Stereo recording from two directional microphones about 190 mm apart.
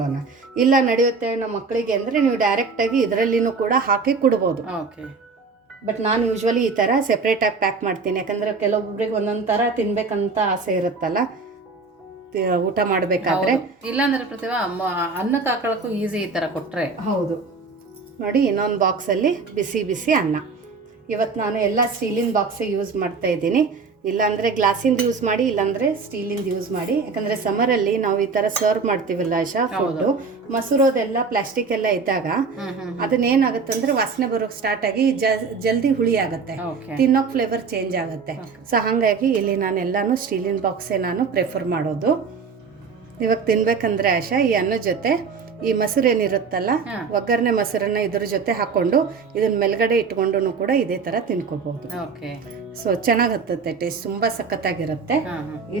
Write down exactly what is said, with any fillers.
ಇಲ್ಲ ನಡೆಯುತ್ತೆ ನಮ್ಮ ಮಕ್ಕಳಿಗೆ ಅಂದರೆ ನೀವು ಡೈರೆಕ್ಟಾಗಿ ಇದರಲ್ಲಿನೂ ಕೂಡ ಹಾಕಿ ಕೊಡ್ಬೋದು. ಓಕೆ. ಬಟ್ ನಾನು ಯೂಶ್ವಲಿ ಈ ಥರ ಸೆಪ್ರೇಟಾಗಿ ಪ್ಯಾಕ್ ಮಾಡ್ತೀನಿ, ಯಾಕಂದರೆ ಕೆಲವೊಬ್ಬರಿಗೆ ಒಂದೊಂದು ಥರ ತಿನ್ಬೇಕಂತ ಆಸೆ ಇರುತ್ತಲ್ಲ ಊಟ ಮಾಡಬೇಕಾದ್ರೆ. ಇಲ್ಲಾಂದರೆ ಪ್ರತಿಭಾ ಅನ್ನಕ್ಕೆ ಹಾಕೊಳ್ಳೋಕ್ಕೂ ಈಸಿ ಈ ಥರ ಕೊಟ್ಟರೆ. ಹೌದು ನೋಡಿ, ಇನ್ನೊಂದು ಬಾಕ್ಸಲ್ಲಿ ಬಿಸಿ ಬಿಸಿ ಅನ್ನ. ಇವತ್ತು ನಾನು ಎಲ್ಲ ಸ್ಟೀಲಿನ ಬಾಕ್ಸೇ ಯೂಸ್ ಮಾಡ್ತಾ ಇದ್ದೀನಿ, ಇಲ್ಲಾಂದರೆ ಗ್ಲಾಸಿಂದ ಯೂಸ್ ಮಾಡಿ, ಇಲ್ಲಾಂದರೆ ಸ್ಟೀಲಿಂದ ಯೂಸ್ ಮಾಡಿ. ಯಾಕಂದರೆ ಸಮರಲ್ಲಿ ನಾವು ಈ ಥರ ಸರ್ವ್ ಮಾಡ್ತೀವಲ್ಲ ಆಶಾ ಫುಡ್ಡು, ಮೊಸರೋದೆಲ್ಲ ಪ್ಲಾಸ್ಟಿಕ್ ಎಲ್ಲ ಇದ್ದಾಗ ಅದನ್ನೇನಾಗುತ್ತೆ ಅಂದರೆ ವಾಸನೆ ಬರೋಕ್ಕೆ ಸ್ಟಾರ್ಟ್ ಆಗಿ ಜಲ್ದಿ ಹುಳಿ ಆಗುತ್ತೆ, ತಿನ್ನೋಕೆ ಫ್ಲೇವರ್ ಚೇಂಜ್ ಆಗುತ್ತೆ. ಸೊ ಹಾಗಾಗಿ ಇಲ್ಲಿ ನಾನೆಲ್ಲಾನು ಸ್ಟೀಲಿನ ಬಾಕ್ಸೇ ನಾನು ಪ್ರಿಫರ್ ಮಾಡೋದು. ಇವಾಗ ತಿನ್ಬೇಕಂದ್ರೆ ಆಶಾ ಈ ಅನ್ನದ ಜೊತೆ ಈ ಮೊಸರು ಏನಿರುತ್ತಲ್ಲ, ಒಗ್ಗರಣೆ ಮೊಸರನ್ನ ಇದ್ರ ಜೊತೆ ಹಾಕೊಂಡು ಇದನ್ನ ಮೇಲ್ಗಡೆ ಇಟ್ಕೊಂಡು ಕೂಡ ಇದೇ ತರ ತಿನ್ಕೋಬಹುದು. ಸೊ ಚೆನ್ನಾಗಿ ಹತ್ತುತ್ತೆ, ಟೇಸ್ಟ್ ತುಂಬಾ ಸಖತ್ತಾಗಿರುತ್ತೆ.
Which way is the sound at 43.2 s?
50° right (ahead or behind).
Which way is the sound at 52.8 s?
50° right (ahead or behind).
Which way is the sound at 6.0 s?
35° right (ahead or behind).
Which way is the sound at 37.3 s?
55° right (ahead or behind).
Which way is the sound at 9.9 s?
40° right (ahead or behind).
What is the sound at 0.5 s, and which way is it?
A woman's voice, 45° right (ahead or behind).